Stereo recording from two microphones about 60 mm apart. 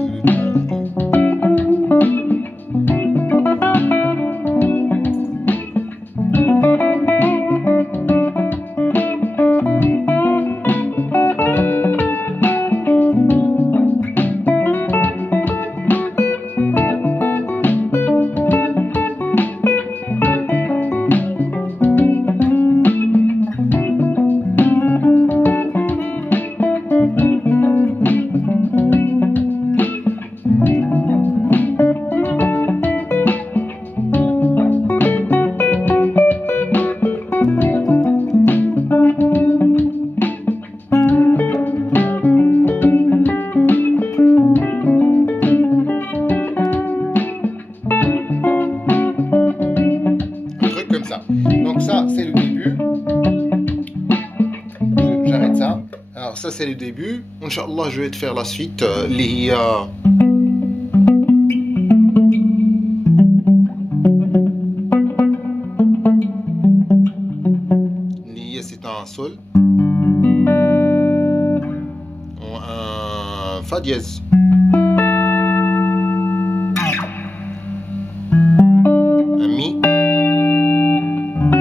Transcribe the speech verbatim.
Donc ça, c'est le début. J'arrête ça. Alors ça, c'est le début. Inch'Allah, je vais te faire la suite. Les... Euh... c'est un sol. Un fa dièse.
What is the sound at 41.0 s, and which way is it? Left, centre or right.
Music, left.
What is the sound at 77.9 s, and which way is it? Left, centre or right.
Music, left.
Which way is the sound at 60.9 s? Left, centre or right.
Left.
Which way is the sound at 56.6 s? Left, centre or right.
Centre.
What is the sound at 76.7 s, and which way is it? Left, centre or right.
Music, left.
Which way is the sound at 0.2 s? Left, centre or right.
Left.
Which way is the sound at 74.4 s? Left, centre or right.
Left.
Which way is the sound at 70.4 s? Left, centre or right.
Left.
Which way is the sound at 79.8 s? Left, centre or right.
Left.